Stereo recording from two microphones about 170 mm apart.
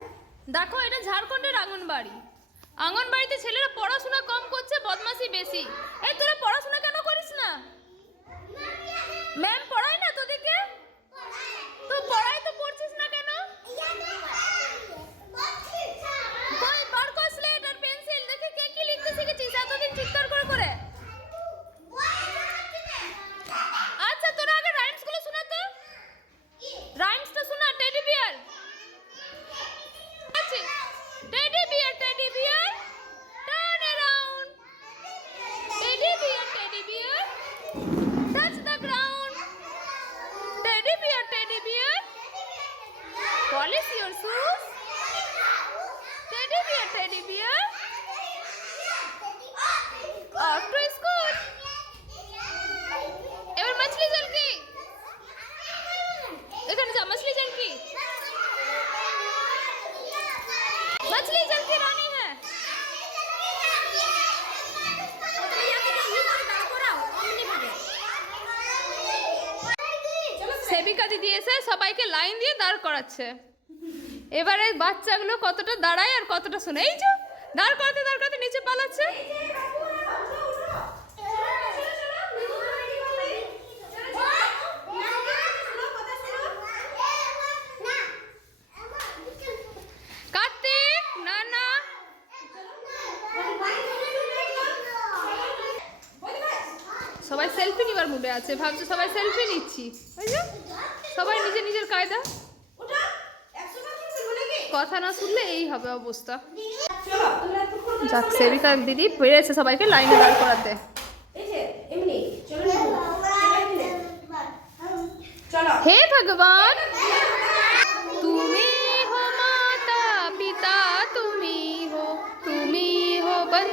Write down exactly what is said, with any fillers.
দেখো এটা ঝাড়খণ্ডের আঙ্গনবাড়ি। আঙ্গনবাড়িতে ছেলেরা পড়াশোনা কম করছে, বদমাশি বেশি। এই তোরা পড়াশোনা কেন করিস না? ম্যাম পড়ায় না তোদেরকে? তো পড়ায় তো পড়ছিস না কেন? কই বার কর স্লেট আর পেন্সিল, দেখি কে কি লিখতে শিখেছিস এতদিন চিৎকার করে করে। আচ্ছা তোরা আগে রাইমস গুলো শোনা তো, রাইমসটা শোনা। টেডি বিয়ার, আচ্ছা teddy bear teddy bear turn around, teddy bear teddy bear touch the ground, teddy bear teddy bear polish your shoes, teddy bear teddy bear off to school। এবার মাছলি জল কি এখানে যা, मछली जल की मछली जल की रानी है। সেবিকা দিদি এসে সবাইকে লাইন দিয়ে দাঁড় করাচ্ছে। এবারে বাচ্চাগুলো কতটা দাঁড়ায় আর কতটা শুনে। এই যে দাঁড় করাতে দাঁড় করাতে নিচে পালাচ্ছে। সবাই সেলফি নিবার মুডে আছে, ভাবছে সবাই সেলফি নিচ্ছি। সবাই নিজের নিজের কায়দা, কথা না শুনলে এই হবে অবস্থা। যাক সেবিকা দিদি পেরেছে সবাইকে লাইনে দাঁড় করাতে। হে ভগবান তুমি হো মাতা পিতা, তুমি হো তুমি হো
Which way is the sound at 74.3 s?
5° left (ahead or behind).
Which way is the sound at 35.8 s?
25° left (ahead or behind).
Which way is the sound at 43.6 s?
10° left (ahead or behind).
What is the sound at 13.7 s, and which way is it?
Children playing, 15° right (ahead or behind).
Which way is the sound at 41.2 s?
10° left (ahead or behind).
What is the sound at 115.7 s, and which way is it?
A child's voice, 15° right (ahead or behind).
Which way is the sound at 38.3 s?
15° left (ahead or behind).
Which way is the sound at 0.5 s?
15° right (ahead or behind).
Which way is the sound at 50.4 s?
15° left (ahead or behind).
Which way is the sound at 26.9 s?
10° left (ahead or behind).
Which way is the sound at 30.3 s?
Centre (ahead or behind).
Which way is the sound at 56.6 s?
25° left (ahead or behind).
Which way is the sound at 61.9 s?
15° left (ahead or behind).